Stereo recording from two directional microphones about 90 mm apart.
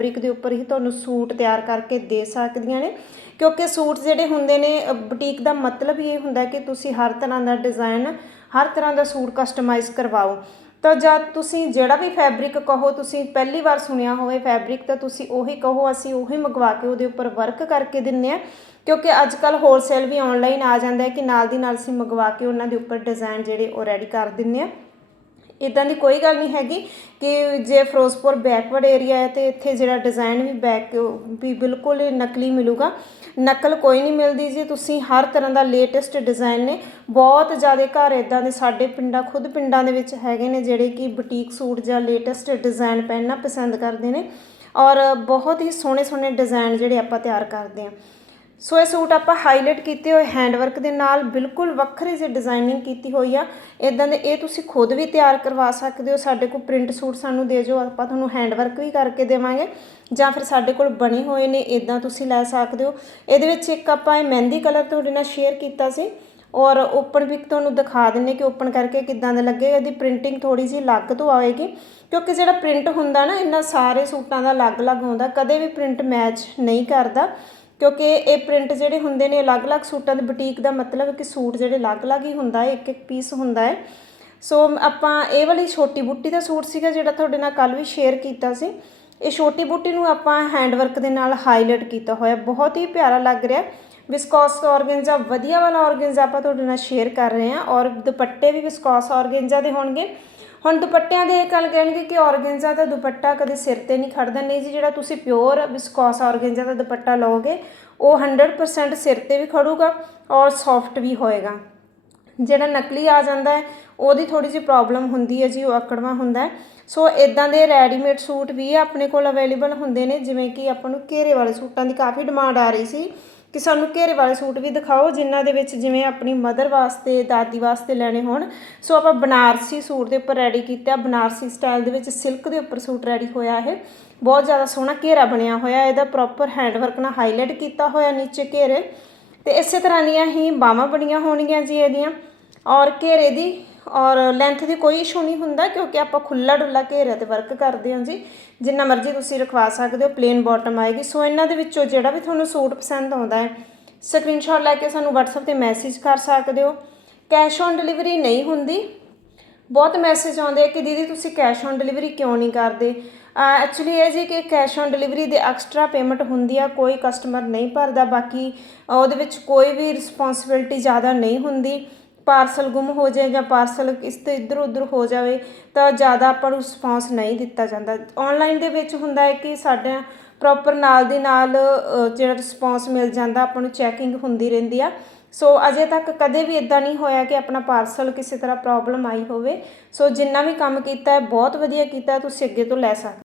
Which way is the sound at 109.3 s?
25° left (ahead or behind).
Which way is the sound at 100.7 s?
40° right (ahead or behind).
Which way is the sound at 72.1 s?
35° right (ahead or behind).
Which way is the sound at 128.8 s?
15° left (ahead or behind).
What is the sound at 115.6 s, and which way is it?
A woman's voice, 30° left (ahead or behind).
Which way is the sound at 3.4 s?
45° right (ahead or behind).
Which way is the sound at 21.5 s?
40° right (ahead or behind).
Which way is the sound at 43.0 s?
25° left (ahead or behind).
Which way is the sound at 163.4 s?
20° left (ahead or behind).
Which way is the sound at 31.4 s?
25° left (ahead or behind).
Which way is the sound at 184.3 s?
35° right (ahead or behind).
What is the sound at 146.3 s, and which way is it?
A woman's voice, 25° left (ahead or behind).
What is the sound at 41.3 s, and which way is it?
A woman's voice, 25° left (ahead or behind).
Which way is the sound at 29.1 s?
35° right (ahead or behind).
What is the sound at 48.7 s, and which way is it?
A woman's voice, 20° left (ahead or behind).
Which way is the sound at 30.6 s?
35° right (ahead or behind).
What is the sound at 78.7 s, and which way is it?
A woman's voice, 35° right (ahead or behind).